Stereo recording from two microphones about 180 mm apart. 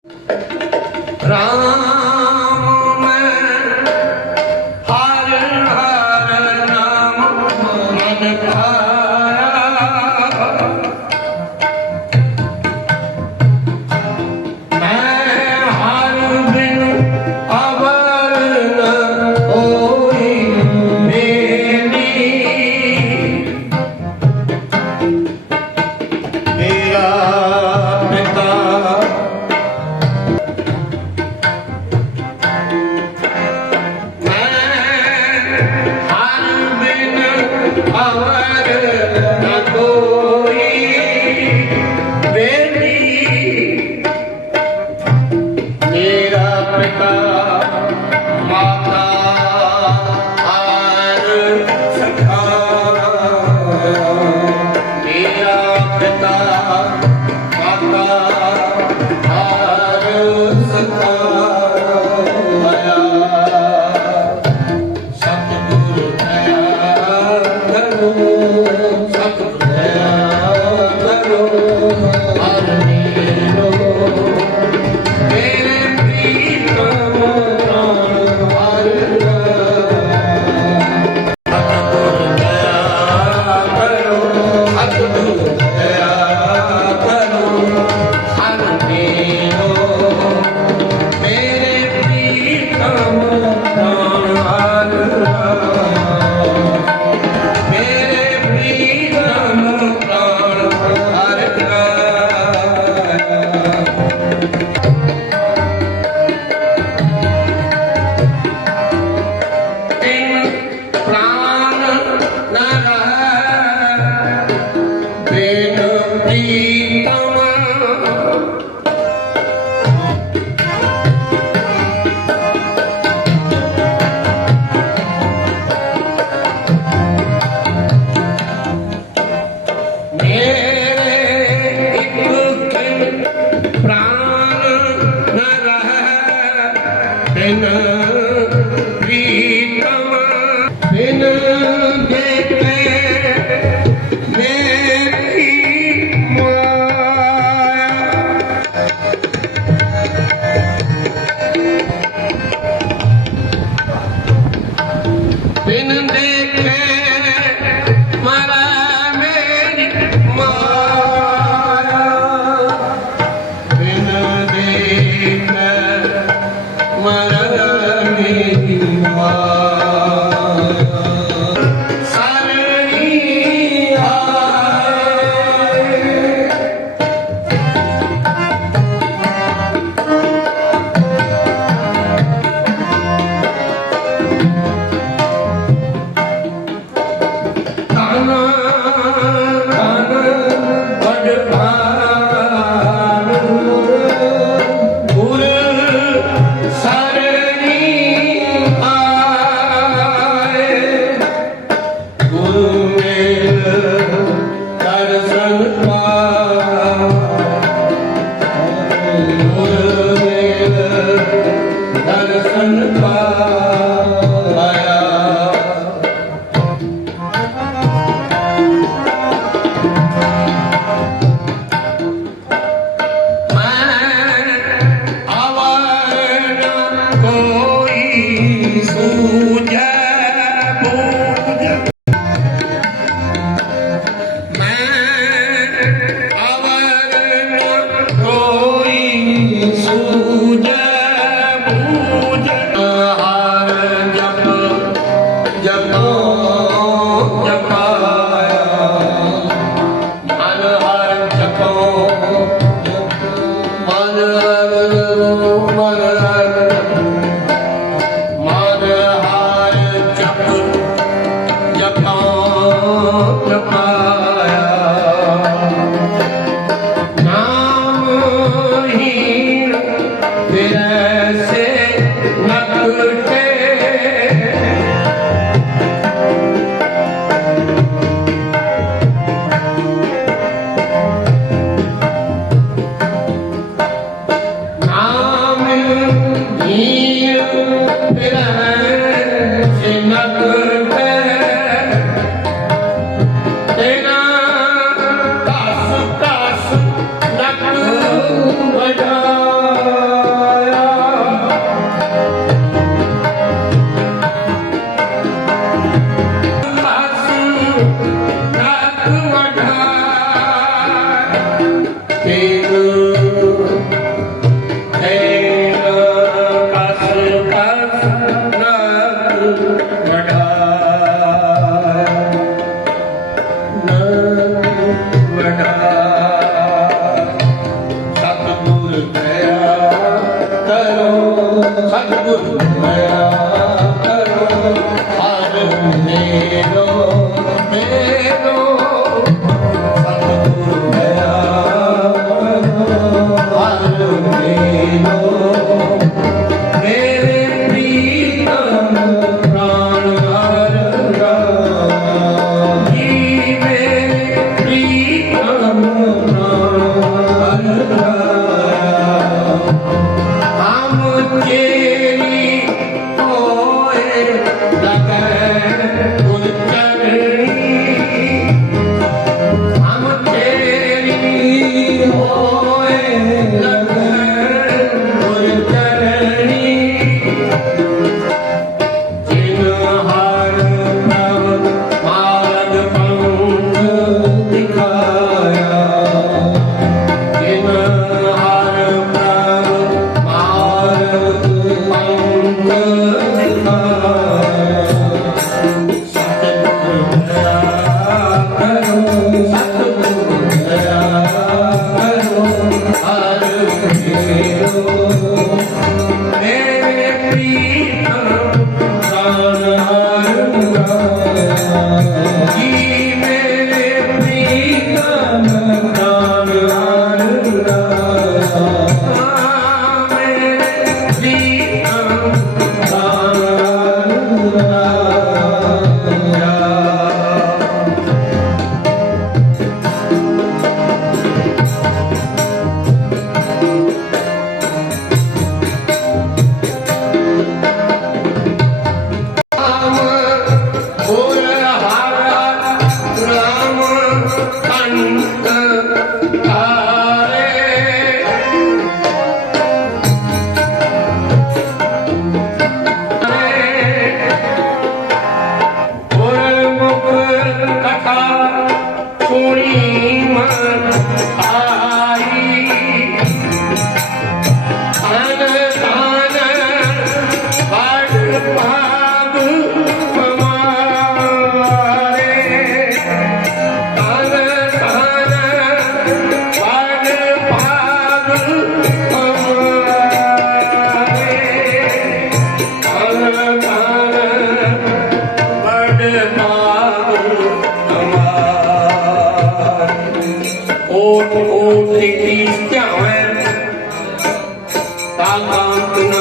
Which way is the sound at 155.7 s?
30° right (ahead or behind).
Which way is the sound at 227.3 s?
65° right (ahead or behind).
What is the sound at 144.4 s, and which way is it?
Music, 65° right (ahead or behind).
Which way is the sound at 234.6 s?
90° right.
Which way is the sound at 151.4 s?
65° right (ahead or behind).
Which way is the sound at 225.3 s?
30° right (ahead or behind).